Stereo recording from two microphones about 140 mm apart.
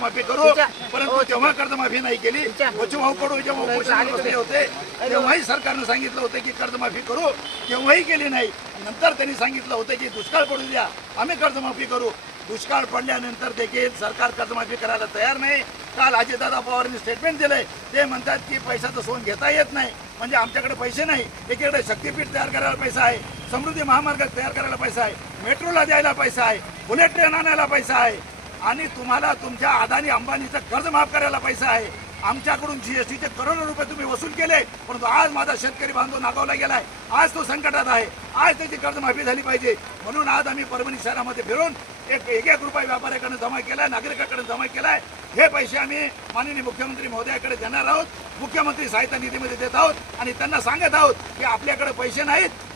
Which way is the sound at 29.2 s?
35° left (ahead or behind).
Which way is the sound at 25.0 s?
35° left (ahead or behind).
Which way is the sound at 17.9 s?
25° left (ahead or behind).